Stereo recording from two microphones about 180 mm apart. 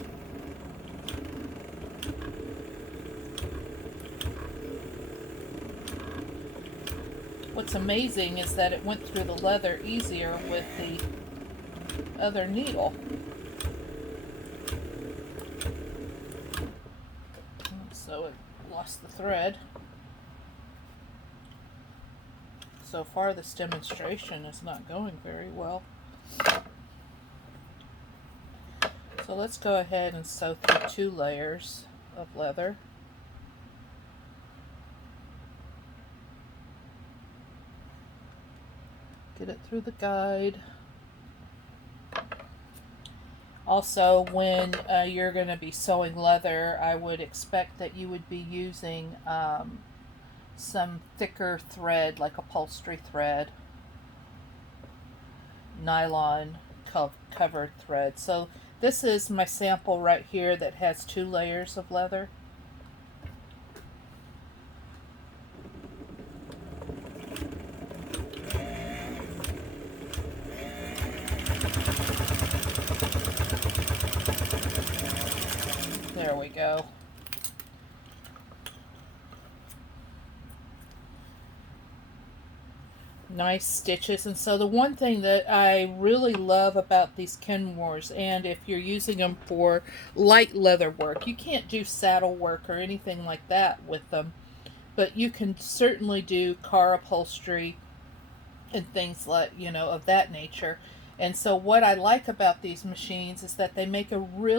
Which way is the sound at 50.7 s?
20° left (ahead or behind).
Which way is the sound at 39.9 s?
30° left (ahead or behind).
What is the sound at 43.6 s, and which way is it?
Speech, 40° left (ahead or behind).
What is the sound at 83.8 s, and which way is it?
A woman's voice, 40° left (ahead or behind).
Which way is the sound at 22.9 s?
30° left (ahead or behind).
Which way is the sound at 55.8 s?
25° left (ahead or behind).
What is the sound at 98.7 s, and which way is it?
A woman's voice, 40° left (ahead or behind).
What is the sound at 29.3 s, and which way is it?
Speech, 35° left (ahead or behind).